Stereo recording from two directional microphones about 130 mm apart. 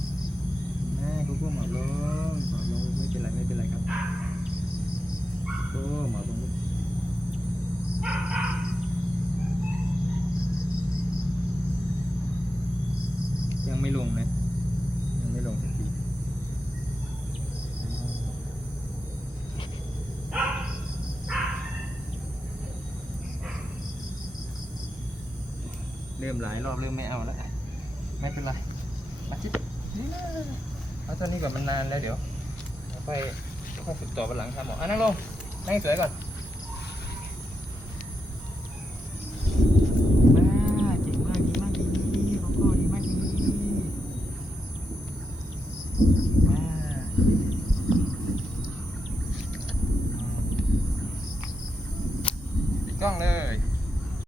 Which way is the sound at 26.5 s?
20° right (ahead or behind).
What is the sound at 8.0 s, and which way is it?
Dog, 10° right (ahead or behind).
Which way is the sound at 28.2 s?
30° right (ahead or behind).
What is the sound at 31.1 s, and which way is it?
Speech, 30° right (ahead or behind).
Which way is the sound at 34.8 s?
10° right (ahead or behind).